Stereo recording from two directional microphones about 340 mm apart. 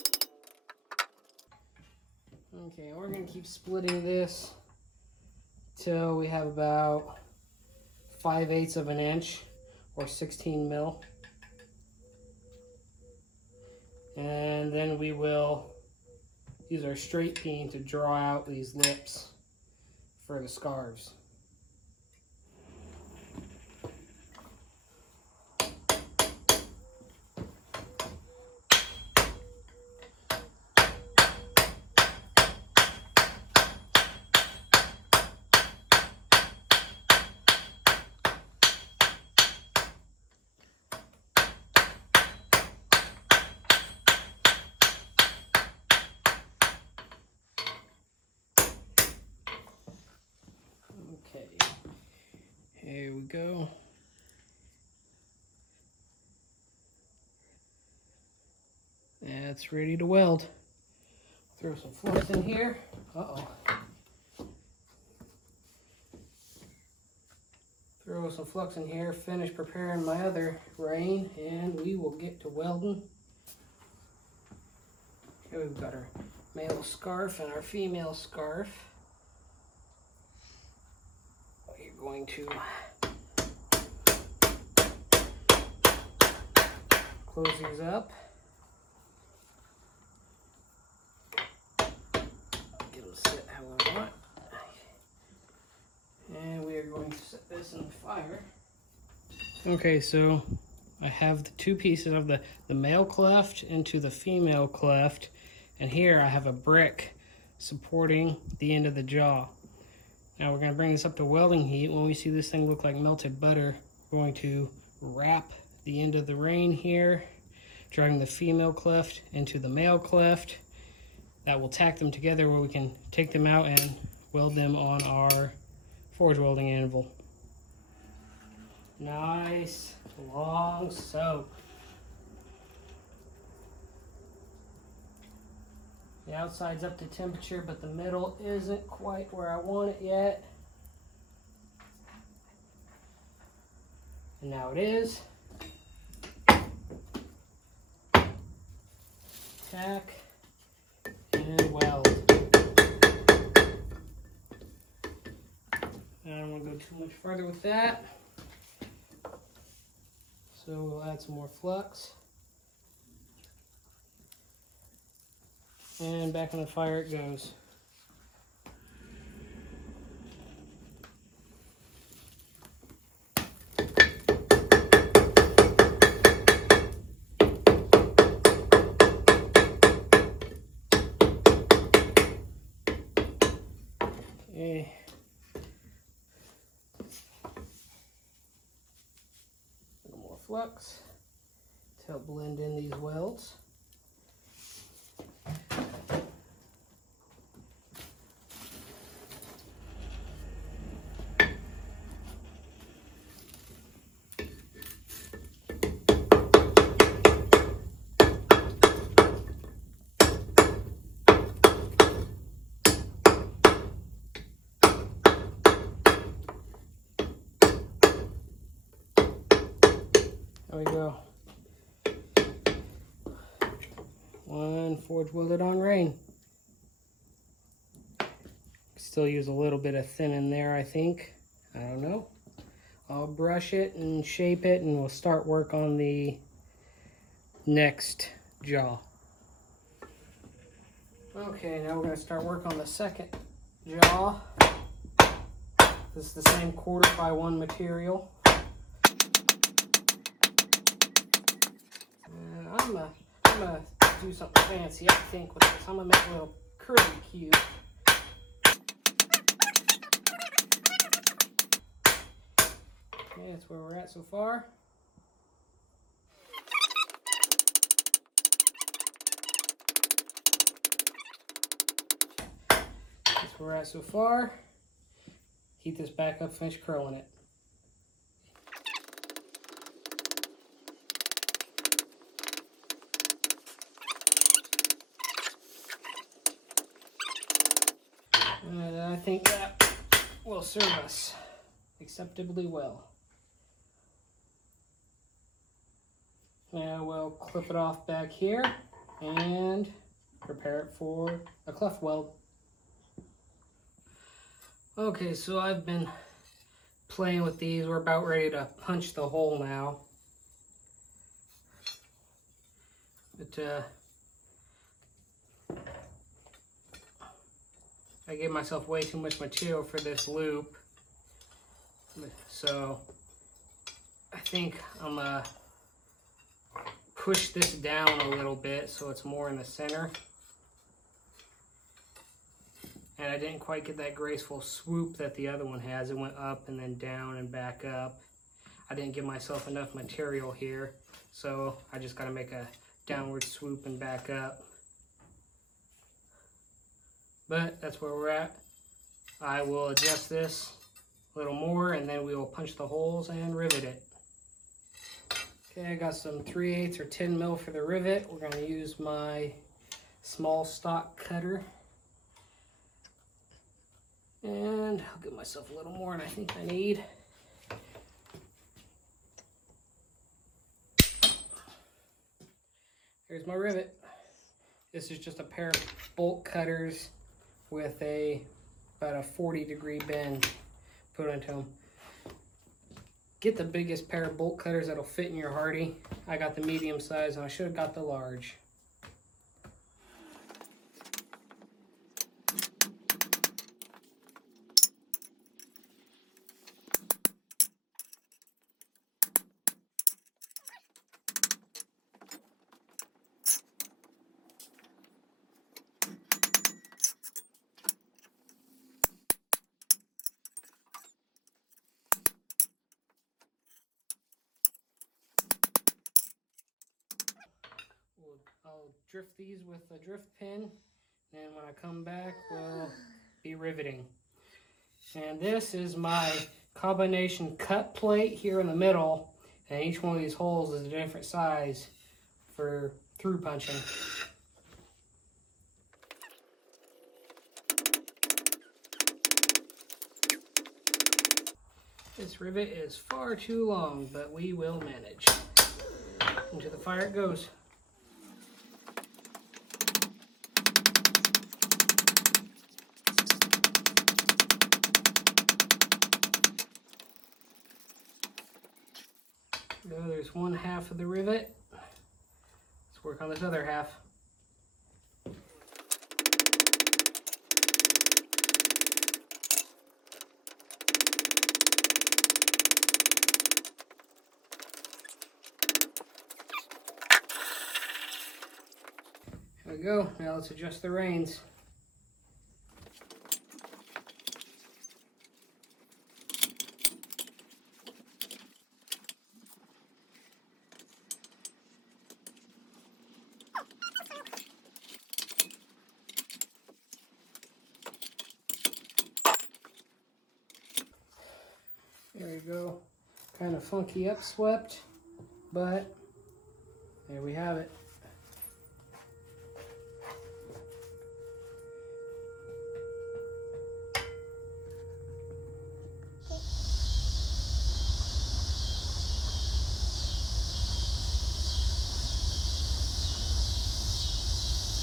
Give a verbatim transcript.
Okay, we're going to keep splitting this till we have about five eighths of an inch or sixteen mil. And then we will use our straight peen to draw out these lips for the scarves. Here we go. That's ready to weld. Throw some flux in here. Uh-oh. Throw some flux in here, finish preparing my other rein, and we will get to welding. Here we've got our male scarf and our female scarf. We're going to close these up. Get them set how I want. And we are going to set this in the fire. Okay, so I have the two pieces of the, the male cleft into the female cleft. And here I have a brick supporting the end of the jaw. Now we're going to bring this up to welding heat. When we see this thing look like melted butter, we're going to wrap the end of the rein here, driving the female cleft into the male cleft. That will tack them together where we can take them out and weld them on our forge welding anvil. Nice long sew. The outside's up to temperature, but the middle isn't quite where I want it yet. And now it is. Tack and weld. I don't want to go too much further with that. So we'll add some more flux. And back on the fire it goes. Okay. A little more flux to help blend in these welds. There we go. One forge welded on rein. Still use a little bit of thin in there, I think. I don't know. I'll brush it and shape it, and we'll start work on the next jaw. Okay, now we're going to start work on the second jaw. This is the same quarter by one material. And I'm going to do something fancy, I think, with this. I'm going to make a little curly cube. Okay, that's where we're at so far. That's where we're at so far. Heat this back up, finish curling it. And I think that will serve us acceptably well. Now we'll clip it off back here and prepare it for a cleft weld. Okay, so I've been playing with these. We're about ready to punch the hole now. But uh, I gave myself way too much material for this loop. So I think I'm gonna push this down a little bit so it's more in the center. And I didn't quite get that graceful swoop that the other one has. It went up and then down and back up. I didn't give myself enough material here, so I just got to make a downward swoop and back up. But that's where we're at. I will adjust this a little more and then we will punch the holes and rivet it. Okay, I got some three eighths or ten mil for the rivet. We're going to use my small stock cutter. And I'll give myself a little more than I think I need. Here's my rivet. This is just a pair of bolt cutters with a about a forty degree bend put into them. Get the biggest pair of bolt cutters that'll fit in your Hardy. I got the medium size and I should have got the large. I'll drift these with a drift pin, and when I come back we'll be riveting. And this is my combination cut plate here in the middle, and each one of these holes is a different size for through punching. This rivet is far too long, but we will manage. Into the fire it goes. So there's one half of the rivet. Let's work on this other half. There we go. Now let's adjust the reins. There we go. Kind of funky upswept, but there we have it.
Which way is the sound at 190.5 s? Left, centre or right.
Centre.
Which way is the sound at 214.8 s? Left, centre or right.
Centre.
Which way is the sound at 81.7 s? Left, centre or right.
Centre.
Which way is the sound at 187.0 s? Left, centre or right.
Centre.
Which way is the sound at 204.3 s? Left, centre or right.
Centre.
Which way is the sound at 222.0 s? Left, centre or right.
Centre.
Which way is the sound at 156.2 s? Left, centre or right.
Left.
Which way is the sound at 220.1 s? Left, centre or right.
Centre.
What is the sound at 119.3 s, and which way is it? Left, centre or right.
Speech, centre.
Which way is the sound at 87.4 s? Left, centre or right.
Centre.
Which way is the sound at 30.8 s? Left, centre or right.
Centre.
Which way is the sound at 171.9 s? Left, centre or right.
Centre.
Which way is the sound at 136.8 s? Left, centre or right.
Centre.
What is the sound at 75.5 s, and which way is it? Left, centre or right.
Speech, centre.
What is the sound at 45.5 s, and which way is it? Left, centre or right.
Hammer, centre.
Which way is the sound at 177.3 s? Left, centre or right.
Centre.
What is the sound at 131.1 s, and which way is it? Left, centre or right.
Speech, centre.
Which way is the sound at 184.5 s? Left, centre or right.
Left.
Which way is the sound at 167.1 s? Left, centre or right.
Centre.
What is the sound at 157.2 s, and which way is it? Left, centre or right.
Speech, left.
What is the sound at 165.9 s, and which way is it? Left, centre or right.
Speech, centre.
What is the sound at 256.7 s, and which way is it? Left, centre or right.
Bouncing, centre.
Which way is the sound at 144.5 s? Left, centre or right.
Centre.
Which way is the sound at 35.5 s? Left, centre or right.
Centre.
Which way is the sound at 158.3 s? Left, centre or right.
Centre.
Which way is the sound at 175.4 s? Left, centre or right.
Centre.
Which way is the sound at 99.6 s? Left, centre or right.
Left.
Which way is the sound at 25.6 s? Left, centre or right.
Centre.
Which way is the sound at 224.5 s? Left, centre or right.
Centre.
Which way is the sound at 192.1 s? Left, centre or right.
Centre.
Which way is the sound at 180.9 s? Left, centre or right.
Centre.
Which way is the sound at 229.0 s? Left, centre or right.
Left.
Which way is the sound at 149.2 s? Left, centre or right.
Centre.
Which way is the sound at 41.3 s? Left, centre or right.
Centre.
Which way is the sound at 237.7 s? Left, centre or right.
Left.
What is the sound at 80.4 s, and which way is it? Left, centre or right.
Cricket, centre.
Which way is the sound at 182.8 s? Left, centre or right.
Centre.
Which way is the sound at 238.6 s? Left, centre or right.
Left.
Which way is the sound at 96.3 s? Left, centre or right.
Centre.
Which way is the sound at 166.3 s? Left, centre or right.
Centre.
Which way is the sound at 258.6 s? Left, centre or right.
Centre.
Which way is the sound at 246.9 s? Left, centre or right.
Centre.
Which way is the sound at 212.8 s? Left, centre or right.
Centre.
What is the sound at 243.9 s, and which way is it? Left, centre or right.
Speech, centre.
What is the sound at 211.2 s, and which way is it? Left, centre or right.
Hammer, centre.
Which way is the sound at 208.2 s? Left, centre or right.
Centre.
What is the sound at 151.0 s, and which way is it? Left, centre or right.
Music, centre.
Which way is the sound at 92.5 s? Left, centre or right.
Centre.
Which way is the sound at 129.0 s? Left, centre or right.
Left.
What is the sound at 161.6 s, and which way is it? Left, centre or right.
Speech, centre.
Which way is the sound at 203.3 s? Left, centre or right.
Centre.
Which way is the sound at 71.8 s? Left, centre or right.
Centre.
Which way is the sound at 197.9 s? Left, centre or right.
Centre.